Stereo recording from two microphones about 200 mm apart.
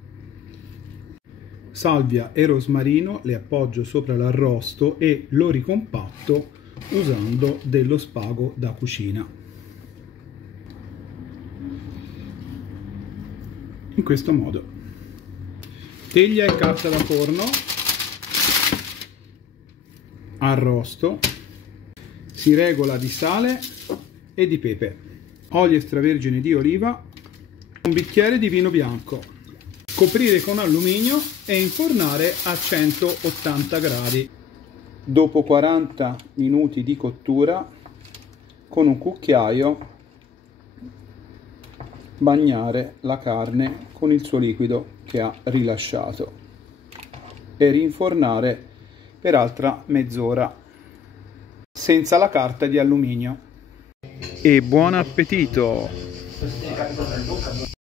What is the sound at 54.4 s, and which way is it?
Speech, 5° left (ahead or behind).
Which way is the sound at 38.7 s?
25° right (ahead or behind).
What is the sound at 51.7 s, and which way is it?
Speech, 15° right (ahead or behind).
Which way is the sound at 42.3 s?
25° right (ahead or behind).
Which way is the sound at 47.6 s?
20° right (ahead or behind).